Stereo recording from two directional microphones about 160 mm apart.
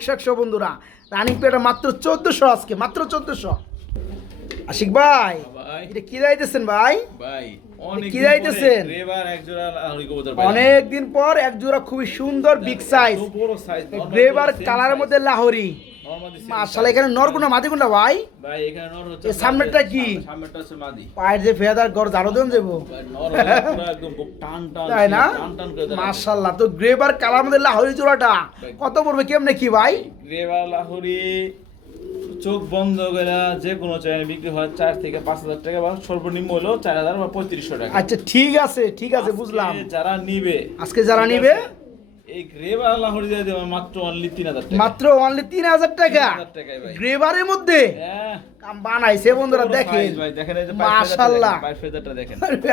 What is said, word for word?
একশো বন্ধুরা রানিং পেয়ারটা মাত্র চোদ্দশো আজকে মাত্র চোদ্দশো। আশিক ভাই এটা কি রাইতেছেন ভাই? ভাই অনেক কি রাইতেছেন? গ্রেভার এক জোড়া লাহোরি কবুতর ভাই, অনেক দিন পর এক জোড়া খুবই সুন্দর বিগ সাইজ বড় সাইজ গ্রেভার কালারের মধ্যে লাহোরি। মাশাআল্লাহ এখানে নর কোনটা মাদি কোনটা ভাই? ভাই এখানে নর হচ্ছে এই সামনেরটা কি? সামনেরটা হচ্ছে মাদি। পায়ের যে ফেদার গর জারো দেন দেব নর পুরো একদম টান টান তাই না? টান টান করে দেন মাশাআল্লাহ। তো গ্রেভার কালার মধ্যে লাহোরি জোড়াটা কত পড়বে কেমনে কি ভাই? গ্রেভার লাহোরি চোখ বন্ধ করে যে কোনো চ্যানেল বিক্রি হয় চার থেকে পাঁচ হাজার টাকা বা সর্বনিম্ন হলো চার হাজার বা পঁয়ত্রিশশো টাকা। আচ্ছা ঠিক আছে ঠিক আছে বুঝলাম। যারা নিবে আজকে যারা নিবে এই গ্রেভার লাহোরি দিয়ে দেব মাত্র অনলি তিন হাজার টাকা, মাত্র অনলি তিন হাজার টাকা গ্রেভারের মধ্যে কাম বানাইছে বন্ধুরা। দেখেন ভাই দেখেন এই যে মাশাআল্লাহ পায়ের ফেদারটা দেখেন।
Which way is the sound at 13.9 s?
10° left (ahead or behind).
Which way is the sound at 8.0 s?
10° left (ahead or behind).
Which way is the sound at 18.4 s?
45° left (ahead or behind).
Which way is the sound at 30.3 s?
50° left (ahead or behind).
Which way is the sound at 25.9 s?
Centre (ahead or behind).